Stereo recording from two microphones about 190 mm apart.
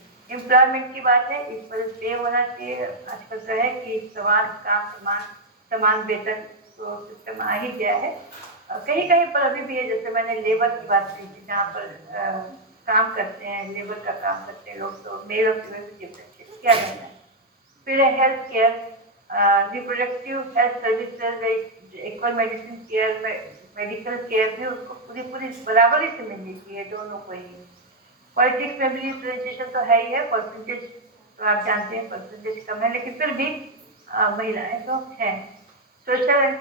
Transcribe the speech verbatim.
Employment की बात है, इस पर पे होना चाहिए। आजकल तो है कि समान काम समान समान वेतन तो सिस्टम आ ही गया है। कहीं कहीं पर अभी भी है, जैसे मैंने लेबर की बात की थी, जहाँ पर आ, काम करते हैं, लेबर का काम करते हैं लोग, तो मेल और फीमेल की डिफरेंशिएट किया जाना है। फिर है health care, reproductive health services, equal medicine care, medical care भी उसको पूरी पूरी बराबरी से मिलनी चाहिए दोनों को ही। पॉलिटिक्स में भी रिप्रेजेंटेशन तो है ही है, परसेंटेज तो आप जानते हैं परसेंटेज कम है, लेकिन फिर भी महिलाएं तो हैं। सोशल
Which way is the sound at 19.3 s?
50° right (ahead or behind).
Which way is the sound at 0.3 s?
50° right (ahead or behind).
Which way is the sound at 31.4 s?
50° right (ahead or behind).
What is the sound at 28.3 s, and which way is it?
A man's voice, 50° right (ahead or behind).